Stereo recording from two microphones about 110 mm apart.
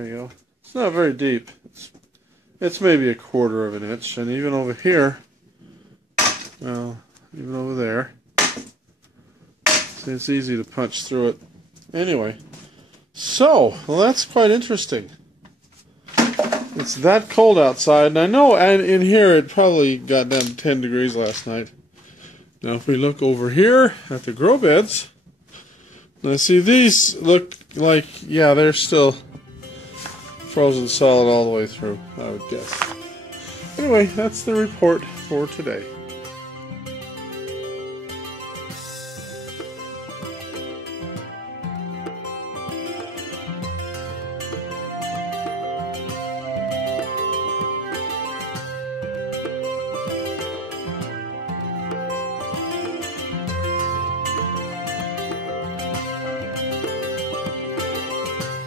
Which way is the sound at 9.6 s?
25° right (ahead or behind).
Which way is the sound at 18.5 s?
15° left (ahead or behind).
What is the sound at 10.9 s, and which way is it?
Speech, 45° right (ahead or behind).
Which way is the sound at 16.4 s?
35° right (ahead or behind).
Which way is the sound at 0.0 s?
25° right (ahead or behind).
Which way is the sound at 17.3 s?
5° right (ahead or behind).